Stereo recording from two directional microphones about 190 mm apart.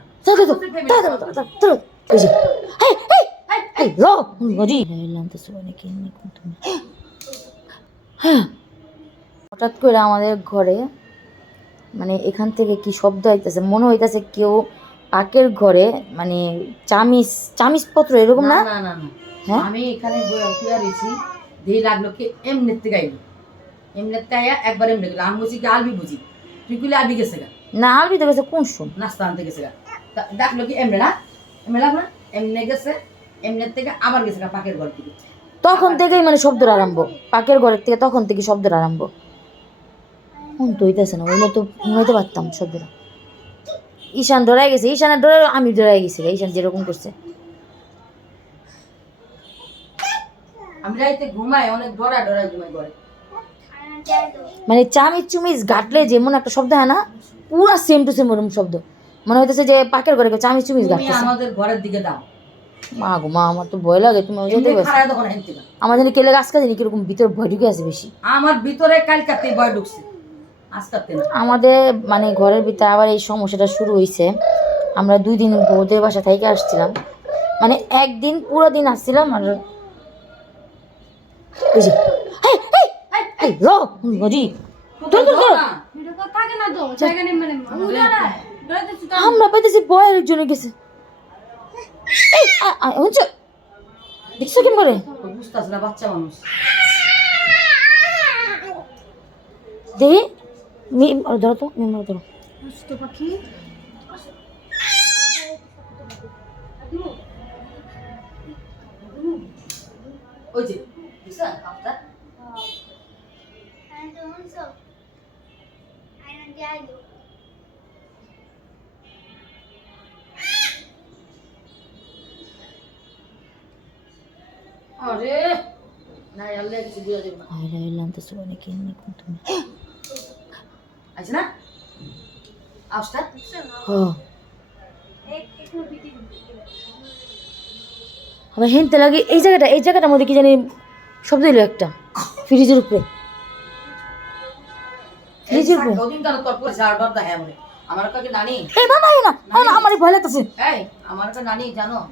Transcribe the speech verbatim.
হঠাৎ করে আমাদের ঘরে মানে এখান থেকে কি শব্দ হইতেছে, মনে হইতেছে কেউ পাকের ঘরে মানে চামিচ চামিচ পত্র এরকম না না না হ্যাঁ আমি এখানে বইয়া রয়েছি দিয়ে লাগলো কি এমনিতে গাইলো এমনিতে আয়া একবার এমনি গেল আমি বুঝি কি আলবি বুঝি তুই গুলি আলবি গেছে গা না আলবি তো গেছে কোন শুন নাস্তা আনতে গেছে গা ডাকলো কি এমনি না এমনি লাগলো এমনি গেছে এমনি থেকে আবার গেছে গা পাকের ঘর থেকে তখন থেকেই মানে শব্দ আরম্ভ পাকের ঘরের থেকে তখন থেকে শব্দ আরম্ভ কোন তো হইতেছে না ওইগুলো তো হইতে পারতাম শব্দটা ঈশান ডরাই গেছে ঈশানের ডরে আমি ডরাই গেছি ঈশান যেরকম করছে আমি রাইতে ঘুমাই অনেক ডরা ডরা ঘুমাই ঘরে মানে চামিচ চুমিচ ঘাটলে যেমন একটা শব্দ হয় না পুরো সেম টু সেম ওরকম শব্দ মনে হইতেছে যে পাকের ঘরে চামিচ চুমিচ ঘাটতেছে তুমি আমাদের ঘরের দিকে দাও মা গো মা আমার তো ভয় লাগে তুমি ওই যেতে পারছ আমার জানি কেলে আজকে জানি কিরকম ভিতর ভয় ঢুকে আছে বেশি আমার ভিতরে কালকাতে ভয় ঢুকছে আজকাতে না আমাদের মানে ঘরের ভিতরে আবার এই সমস্যাটা শুরু হইছে আমরা দুই দিন বউদের বাসা থেকে আসছিলাম মানে একদিন পুরো দিন আসছিলাম আর ওই যে এই এই এই লো গজি তো তো তো ভিডিও কথা থাকে না তো জায়গা নেই মানে আমরা পাইতেছি বয়ের জন্য গেছে এই আচ্ছ দেখছো কি করে বুঝতাছ না বাচ্চা মানুষ দে মি আর ধরো তো মি মার ধরো ছোট পাখি ওই যে দিশা আপটা I don't so I don't get you আরে না আল্লাহ কিছু দিয়া দেব না আরে এলাম তো শুনে কি না কোন তুমি আচ্ছা না আস্তা হ্যাঁ এক একটু ভিডিও আমার হেনতে লাগে এই জায়গাটা এই জায়গাটার মধ্যে কি জানি শব্দ হলো একটা ফ্রিজের উপরে ফ্রিজের উপরে কতদিন কাল তোর পরে ঝাড় ডর দা হ্যাঁ আমার কাছে নানি এই মামা না আমারই ভয় লাগতেছে এই আমার কাছে নানি জানো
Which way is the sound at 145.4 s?
15° left (ahead or behind).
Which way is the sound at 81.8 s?
20° left (ahead or behind).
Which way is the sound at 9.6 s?
15° left (ahead or behind).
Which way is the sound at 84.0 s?
35° left (ahead or behind).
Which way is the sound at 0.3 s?
25° left (ahead or behind).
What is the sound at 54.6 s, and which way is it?
A woman's voice, 25° left (ahead or behind).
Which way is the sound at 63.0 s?
20° left (ahead or behind).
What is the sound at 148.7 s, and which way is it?
A woman's voice, 10° left (ahead or behind).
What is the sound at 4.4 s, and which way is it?
A woman's voice, 30° left (ahead or behind).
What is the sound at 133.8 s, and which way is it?
A woman's voice, 10° left (ahead or behind).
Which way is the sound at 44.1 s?
10° left (ahead or behind).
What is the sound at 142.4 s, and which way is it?
Speech, 25° left (ahead or behind).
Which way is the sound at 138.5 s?
20° left (ahead or behind).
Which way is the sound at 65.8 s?
20° left (ahead or behind).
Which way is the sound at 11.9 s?
15° left (ahead or behind).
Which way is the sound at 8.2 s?
35° left (ahead or behind).